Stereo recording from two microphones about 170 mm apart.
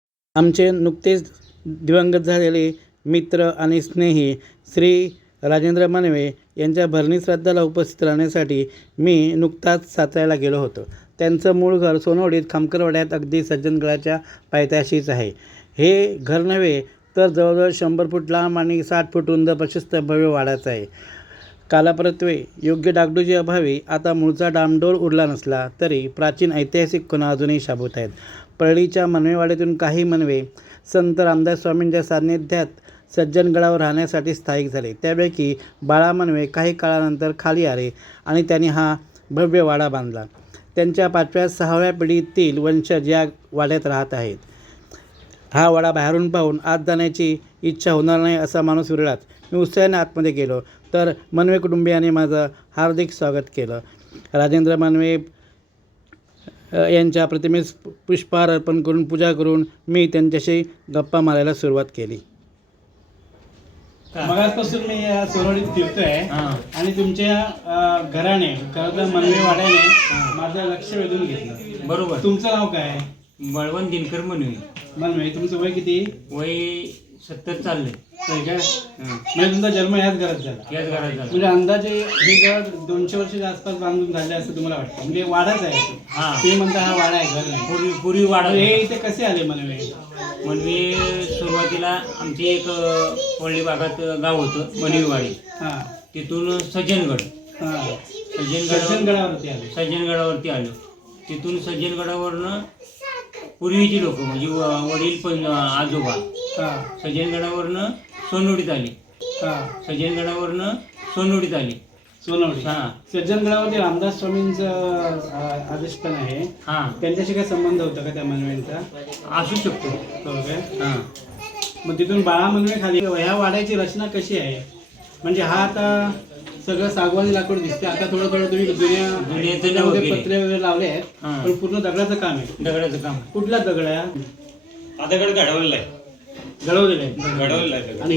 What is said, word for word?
आमचे नुकतेच दिवंगत झालेले मित्र आणि स्नेही श्री राजेंद्र मानवे यांच्या भरणी श्राद्धाला उपस्थित राहण्यासाठी मी नुकताच साताऱ्याला गेलो होतो. त्यांचं मूळ घर सोनवडीत खामकरवाड्यात अगदी सज्जनगडाच्या पायथ्याशीच आहे. हे घर नव्हे तर जवळजवळ शंभर फूट लांब आणि साठ फूट रुंद प्रशस्त भव्य वाड्याचं आहे. कालापरत्वे योग्य डागडुजी अभावी आता मूळचा डामडोल उरला नसला तरी प्राचीन ऐतिहासिक खुणा अजूनही शाबूत आहेत. परळीच्या मनवेवाड्यातून काही मनवे संत रामदास स्वामींच्या सान्निध्यात सज्जनगडावर राहण्यासाठी स्थायिक झाले. त्यापैकी बाळा मनवे काही काळानंतर खाली आले आणि त्यांनी हा भव्य वाडा बांधला. त्यांच्या पाचव्या सहाव्या पिढीतील वंशज या वाड्यात राहत आहेत. हा वाडा बाहेरून पाहून आत जाण्याची इच्छा होणार नाही असा माणूस उरलाच. मी उत्साहाने आतमध्ये गेलो तर मनवे कुटुंबियांनी माझं हार्दिक स्वागत केलं. राजेंद्र मानवे यांच्या प्रतिमेस पुष्पहार अर्पण करून पूजा करून मी त्यांच्याशी गप्पा मारायला सुरुवात केली. मगासपासून मी या सोनवडीत फिरतोय आणि तुमच्या घराने खरं तर मनवे वाड्याने माझं लक्ष वेधून घेतलं. बरोबर. तुमचं नाव काय? बळवंत दिनकर मनवे. मनवे. तुमचं वय किती? वय सत्तर चाललंय. काय म्हणजे तुमचा जन्म याच घरात झाला? याच घरात झाला. म्हणजे अंदाजे हे घर दोनशे वर्षाच्या आसपास बांधून झाले असं तुम्हाला वाटतं? म्हणजे वाडाच आहे. हा, तुम्ही म्हणता हा वाडा आहे, घर नाही. पूर्वी पूर्वी वाडा. हे इथे कसे आले मनवे? मनवे सुरुवातीला आमचे एक पळली भागात गाव होतं मनवेवाडी. हां. तिथून सज्जनगड. हां. सज्जनगड सज्जनगडावरती आलो. सज्जनगडावरती आलो. तिथून सज्जनगडावरनं पूर्वीची लोक म्हणजे वडील पण आजोबा सज्जनगडावरनं सोनवडीत आले. सज्जनगडावरनं सोनवडीत आले. सोनवडी. हां. सज्जनगडावरती रामदास स्वामींचं अधिष्ठान आहे. हां. त्यांच्याशी काय संबंध होता का त्या मनवेंचा? असू शकतो. हो काय? हां. मग तिथून बाळा मनवे खाली. ह्या वाड्याची रचना कशी आहे? म्हणजे हा आता सगळं सागवानी लाकूड दिसते. आता थोडं थोडं तुम्ही जुन्या जुन्या पत्रे वगैरे लावले आहेत पण पूर्ण दगडाचं काम आहे. दगडाचं काम. कुठला दगड आहे? हा दगड घडवलेला आहे. घडवलेला आहे. घडवलेला आहे.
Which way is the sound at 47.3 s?
90° right.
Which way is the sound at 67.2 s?
5° left (ahead or behind).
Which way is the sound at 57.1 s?
35° right (ahead or behind).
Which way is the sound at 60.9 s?
30° right (ahead or behind).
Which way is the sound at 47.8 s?
25° right (ahead or behind).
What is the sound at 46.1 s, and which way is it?
Speech, 20° right (ahead or behind).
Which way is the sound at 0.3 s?
30° right (ahead or behind).